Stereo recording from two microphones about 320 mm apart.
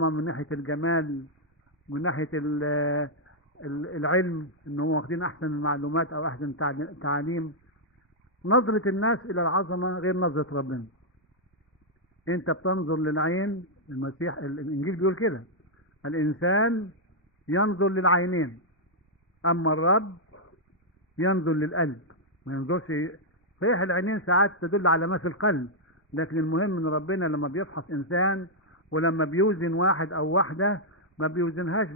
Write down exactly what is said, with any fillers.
من ناحية الجمال، من ناحية العلم ان هم واخدين احسن المعلومات او احسن تعليم. نظرة الناس الى العظمة غير نظرة ربنا. انت بتنظر للعين، المسيح الانجيل بيقول كده، الانسان ينظر للعينين اما الرب ينظر للقلب، ما ينظرش. صحيح العينين ساعات تدل على ما في القلب، لكن المهم ان ربنا لما بيفحص انسان ولما بيوزن واحد او واحدة ما بيوزنهاش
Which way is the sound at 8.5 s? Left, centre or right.
Left.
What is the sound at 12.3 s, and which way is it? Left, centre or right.
A man's voice, left.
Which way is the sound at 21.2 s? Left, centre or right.
Left.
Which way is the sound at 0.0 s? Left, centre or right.
Left.